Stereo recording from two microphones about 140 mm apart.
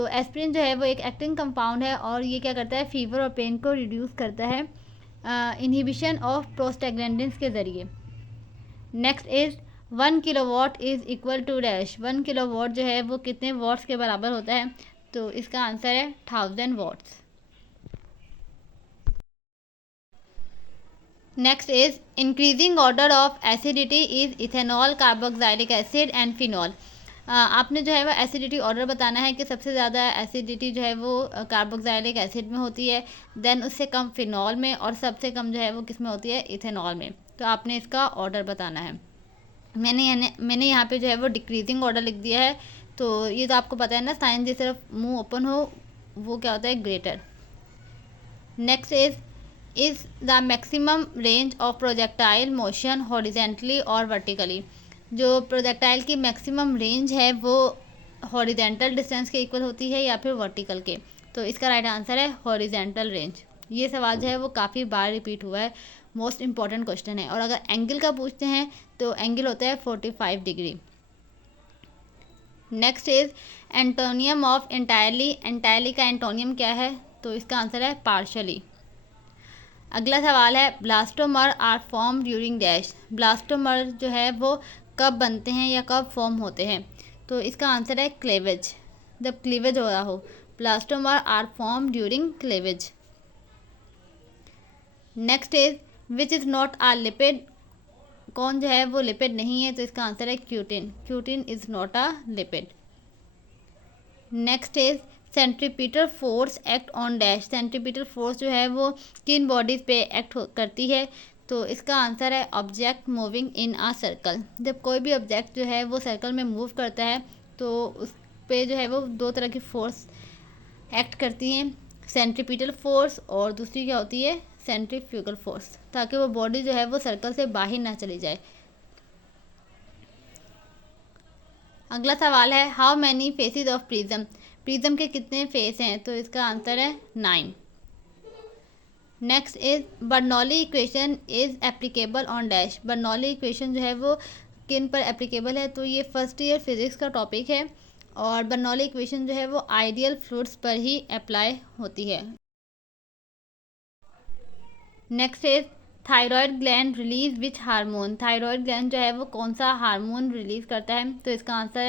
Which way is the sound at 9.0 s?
5° left (ahead or behind).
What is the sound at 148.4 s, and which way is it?
A woman's voice, 20° left (ahead or behind).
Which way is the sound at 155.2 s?
10° left (ahead or behind).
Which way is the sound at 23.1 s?
15° left (ahead or behind).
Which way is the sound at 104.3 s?
10° left (ahead or behind).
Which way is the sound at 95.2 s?
20° left (ahead or behind).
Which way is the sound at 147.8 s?
20° left (ahead or behind).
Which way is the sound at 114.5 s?
15° left (ahead or behind).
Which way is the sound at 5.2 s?
Centre (ahead or behind).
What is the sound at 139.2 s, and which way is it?
A woman's voice, 20° left (ahead or behind).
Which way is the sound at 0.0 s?
5° left (ahead or behind).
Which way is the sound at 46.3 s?
15° left (ahead or behind).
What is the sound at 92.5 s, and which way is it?
Speech, 25° left (ahead or behind).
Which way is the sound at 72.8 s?
15° left (ahead or behind).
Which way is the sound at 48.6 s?
15° left (ahead or behind).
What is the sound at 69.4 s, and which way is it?
A woman's voice, 15° left (ahead or behind).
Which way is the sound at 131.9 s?
20° left (ahead or behind).